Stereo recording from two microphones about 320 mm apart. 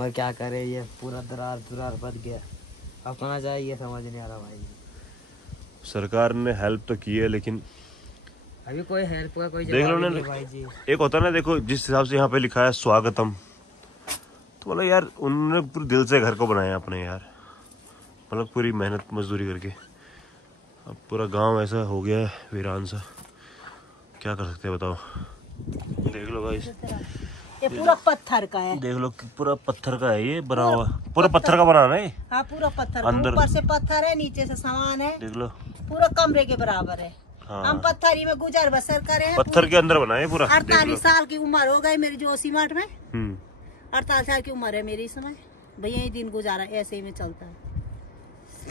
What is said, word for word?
और क्या करे, ये पूरा दरार दुरार बच गया, अब कहाँ जाए ये समझ नहीं आ रहा भाई। सरकार ने हेल्प तो की है लेकिन अभी कोई हेल्प का कोई देख लो ना भाई जी। एक होता है ना, देखो जिस हिसाब से यहाँ पे लिखा है स्वागतम, तो बोला यार उन्होंने पूरे दिल से घर को बनाया अपने यार, मतलब पूरी मेहनत मजदूरी करके। अब पूरा गांव ऐसा हो गया है वीरान सा, क्या कर सकते हैं बताओ। देख लो गाइस, ये पूरा पत्थर का है, देख लो पूरा पत्थर का है, ये बना हुआ पूरा पत्थर का बना है। हाँ पूरा पत्थर, अंदर ऊपर से पत्थर है, नीचे से सामान है, देख लो पूरा कमरे के बराबर है। हाँ। हम पत्थर ही में गुजर बसर करे, पत्थर के अंदर बना है पूरा। अड़तालीस साल की उम्र हो गई मेरी जोशीमठ में, अड़तालीस साल की उम्र है मेरी इस समय भैया, दिन गुजारा ऐसे ही में चलता है।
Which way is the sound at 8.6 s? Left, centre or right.
Left.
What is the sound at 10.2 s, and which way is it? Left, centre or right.
Speech, centre.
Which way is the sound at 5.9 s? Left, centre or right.
Centre.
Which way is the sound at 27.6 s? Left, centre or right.
Centre.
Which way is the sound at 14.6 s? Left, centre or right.
Centre.